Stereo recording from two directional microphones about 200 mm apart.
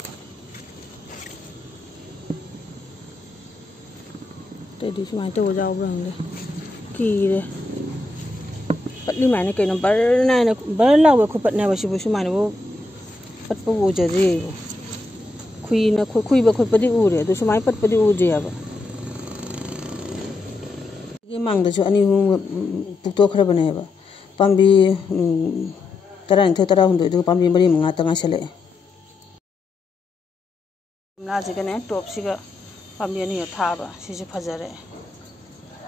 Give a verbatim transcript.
ꯇꯩꯗꯤ ꯁꯨꯃꯥꯏꯅ ꯇꯧꯕ ꯌꯥꯎꯕ꯭ꯔꯥ ꯈꯪꯗꯦ ꯀꯤꯔꯦ ꯄꯠꯂꯤꯃꯥꯏꯅ ꯀꯩꯅꯣ ꯕꯔ ꯅꯥꯏꯅ ꯕꯔ ꯂꯥꯎꯕ ꯈꯨꯄꯠꯅꯦꯕ ꯁꯤꯕꯨ ꯁꯨꯃꯥꯏꯅꯕꯨ ꯄꯠꯄꯕꯨ ꯎꯖꯗ꯭ꯔꯤ खुईना खुईब खोपदी उरे अदु सुमाय पटपदी उद्रियाबा ये मांगदसु अनि हु पुक्तोखरबनेबा पांबी तरानिथो तरा हुंदो दु पांबी मरी मंगा तंगा सेले नाजिगने टॉप सिगा पांबी अनि थाबा सिजे फजरे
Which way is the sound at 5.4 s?
45° left (ahead or behind).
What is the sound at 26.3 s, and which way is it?
Speech, 20° left (ahead or behind).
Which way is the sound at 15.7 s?
Centre (ahead or behind).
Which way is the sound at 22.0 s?
10° left (ahead or behind).